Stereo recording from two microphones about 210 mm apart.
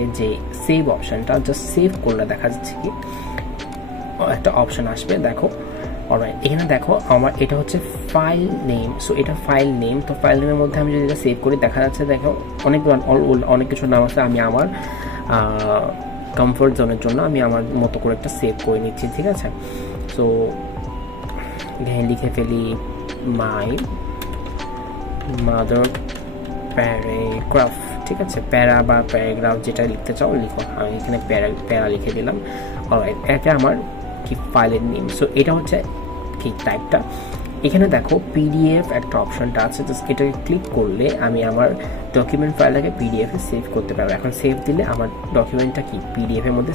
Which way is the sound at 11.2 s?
60° left (ahead or behind).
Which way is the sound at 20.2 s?
65° left (ahead or behind).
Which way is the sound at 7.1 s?
60° left (ahead or behind).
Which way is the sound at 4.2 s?
60° left (ahead or behind).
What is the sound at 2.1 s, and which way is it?
Speech, 60° left (ahead or behind).